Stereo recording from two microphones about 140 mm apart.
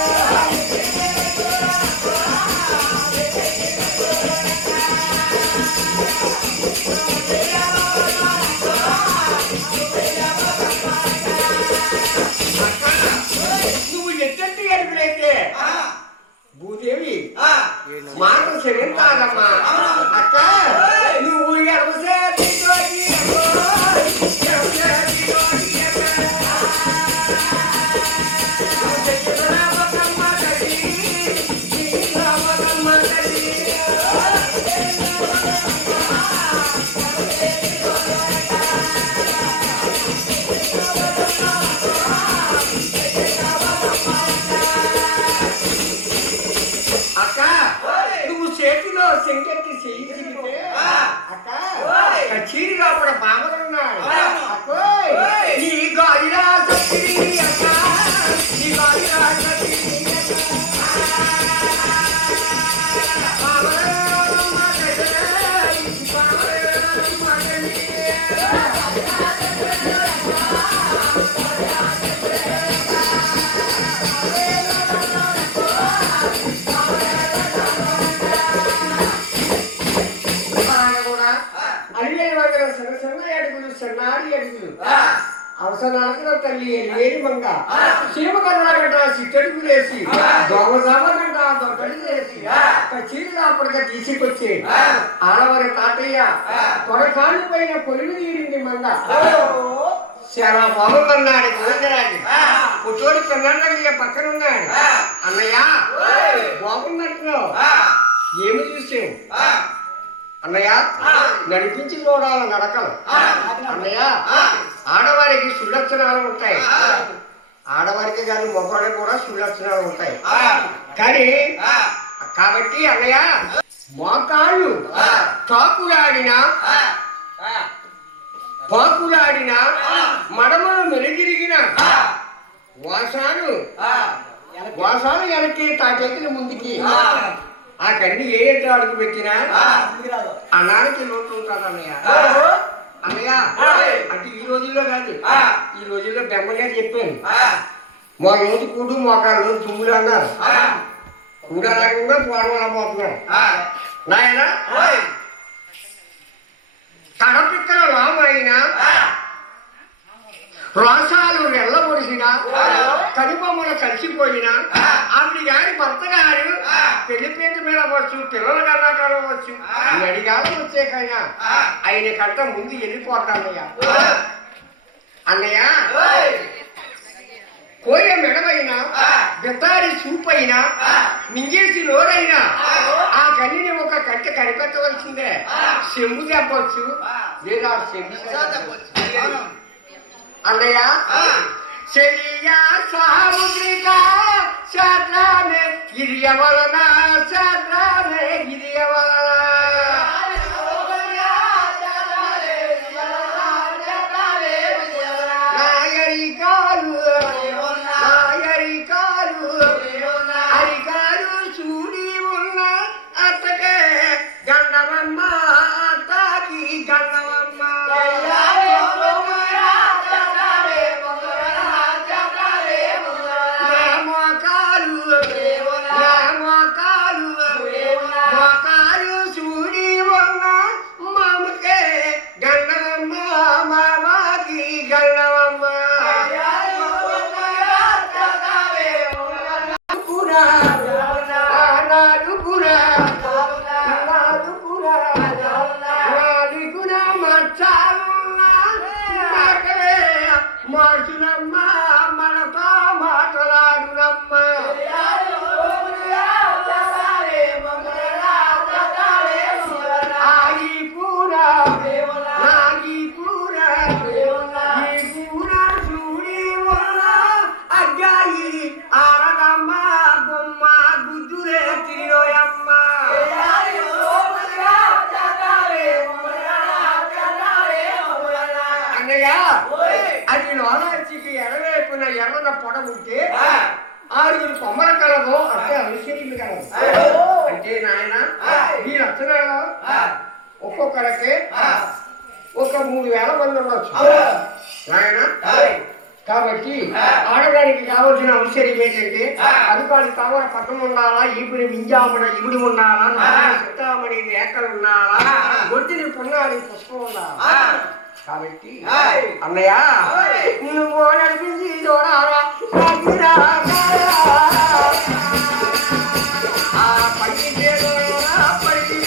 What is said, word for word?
నువ్వు ఎట్టి అడుగులైతే భూదేవి మాట సరే కాదమ్మా అక్క నువ్వు ఎడమసే శంకర్కి చెయ్యి తిరిగితే అక్క కచేరి లోపల బామలు ఉన్నాడు అక్క నీ గాలిరా సత్తిరి అక్క నీ గాలిరా సత్తిరి అవసరాలకు తల్లి లేని మంగ చీమకర్రగంట సిట్టడుగు లేసి దోమసామగంట దొడ్డడి లేసి చీరలు అప్పటిగా తీసుకొచ్చి ఆడవారి తాతయ్య తొడకాళ్ళు పైన పొలిమి తీరింది మంగ చాలా బాగున్నాడు గోవిందరాజు పుట్టోడు కన్నాడు పక్కన ఉన్నాడు అన్నయ్య బాగున్నట్లు ఏమి చూసావు అన్నయ్య నడిపించి చూడాలి నడకలు అన్నయ్య ఆడవారికి సులక్షణాలు ఉంటాయి ఆడవారికి కానీ మగవాడికి కూడా సులక్షణాలు ఉంటాయి కానీ కాబట్టి అన్నయ్య మోకాళ్ళు తాకులాడిన పాకులాడిన మడమలు మెలిగిరిగిన వాసాలు వాసాలు వెనక్కి తాకెత్తిన ముందుకి ఆ కన్ని ఏ ఎంత అడుగు పెట్టినా అన్నానికి లోటు ఉంటుంది అన్నయ్య అన్నయ్య అంటే ఈ రోజుల్లో కాదు ఈ రోజుల్లో బెమ్మగారు చెప్పాను మా రోజు కూడు మోకాళ్ళు తుమ్ములు అన్నారు కూడా లేకుండా పోవడం పోతున్నారు నాయన తడపిక్కల రామాయణ రోసాలు వెళ్ళబొడిసిన కనుబొమ్మలు కలిసిపోయిన ఆవిడ గారి భర్త గారు పెళ్లిపేట మీద వచ్చు పిల్లల కన్నా కలవచ్చు నడిగాలు వచ్చేకైనా ఆయన కంట ముందు వెళ్ళిపోతానయ్యా అన్నయ్య కోయ మెడవైనా బెత్తాడి చూపైనా మింగేసి లోరైనా ఆ కన్నిని ఒక కంట కనిపెట్టవలసిందే. చెంబు చెప్పవచ్చు లేదా చెంబు అన్నయ్య చెలియా సాముద్రిక శాద్రామే గిరియవలన శాద్రామే గిరియవలన నాయరికాలు నాయరికాలు అరికాలు చూడి ఉన్న అతకే గండవమ్మ అతకి గండవమ్మ మార్చునమ్మా మనతో మాట్లాడునమ్మా ఆగి పూర నాగి పూర ఈ పూర చూడి ఉన్న అగ్గాయి ఆరదమ్మ గుమ్మ గుద్దురే తిరియోయమ్మ అన్నయ్య అది లోనాచికి ఎడవేపున ఎర్రన పొడ ఉంటే ఆరుగురు కొమ్మల కలదు అంటే అనుసరిలు కలదు. అంటే నాయన ఈ రచనలో ఒక్కొక్కరికి ఒక మూడు వేల మంది ఉండొచ్చు నాయన. కాబట్టి ఆడదానికి కావాల్సిన అంశం ఏంటంటే అదుకాడి తామర పట్టం ఉండాలా, ఈపుని వింజామణ ఇగుడు ఉండాలా, చిత్తామణి రేఖలు ఉండాలా, గొడ్డిని పున్నాని పుష్పం ఉండాలా. కాబట్టి అన్నయ్య నువ్వు నడిపించి చూడాలా ఆ పైకి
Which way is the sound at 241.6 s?
70° left (ahead or behind).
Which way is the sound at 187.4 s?
65° left (ahead or behind).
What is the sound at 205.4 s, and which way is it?
Male singing, 65° left (ahead or behind).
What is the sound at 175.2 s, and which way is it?
A man's voice, 60° left (ahead or behind).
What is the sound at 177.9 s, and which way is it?
A man's voice, 65° left (ahead or behind).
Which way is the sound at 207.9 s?
65° left (ahead or behind).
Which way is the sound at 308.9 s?
50° left (ahead or behind).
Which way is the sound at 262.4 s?
60° left (ahead or behind).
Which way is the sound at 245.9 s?
60° left (ahead or behind).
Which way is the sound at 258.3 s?
65° left (ahead or behind).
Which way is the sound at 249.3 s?
70° left (ahead or behind).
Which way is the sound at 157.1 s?
55° left (ahead or behind).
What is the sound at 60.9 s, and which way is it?
Music, 55° left (ahead or behind).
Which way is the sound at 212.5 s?
65° left (ahead or behind).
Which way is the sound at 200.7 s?
60° left (ahead or behind).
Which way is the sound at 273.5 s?
50° left (ahead or behind).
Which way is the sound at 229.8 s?
60° left (ahead or behind).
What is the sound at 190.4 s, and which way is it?
Music, 65° left (ahead or behind).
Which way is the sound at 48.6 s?
50° left (ahead or behind).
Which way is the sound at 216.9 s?
50° left (ahead or behind).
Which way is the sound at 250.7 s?
70° left (ahead or behind).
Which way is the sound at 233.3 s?
60° left (ahead or behind).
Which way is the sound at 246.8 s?
65° left (ahead or behind).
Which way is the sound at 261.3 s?
60° left (ahead or behind).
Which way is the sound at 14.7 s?
50° left (ahead or behind).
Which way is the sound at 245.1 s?
70° left (ahead or behind).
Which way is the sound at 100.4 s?
40° left (ahead or behind).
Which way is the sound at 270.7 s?
55° left (ahead or behind).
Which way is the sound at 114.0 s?
50° left (ahead or behind).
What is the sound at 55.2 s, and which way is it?
Music, 55° left (ahead or behind).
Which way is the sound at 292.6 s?
55° left (ahead or behind).